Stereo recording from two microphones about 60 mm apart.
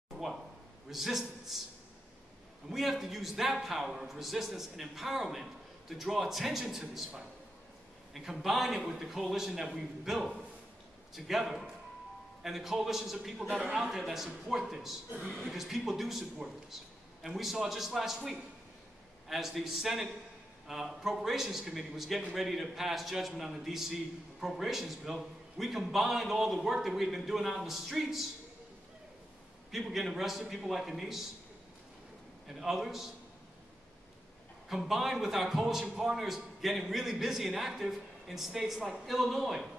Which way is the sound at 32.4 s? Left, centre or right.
Centre.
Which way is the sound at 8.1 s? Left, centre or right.
Centre.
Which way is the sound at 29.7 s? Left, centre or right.
Centre.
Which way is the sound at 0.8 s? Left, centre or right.
Centre.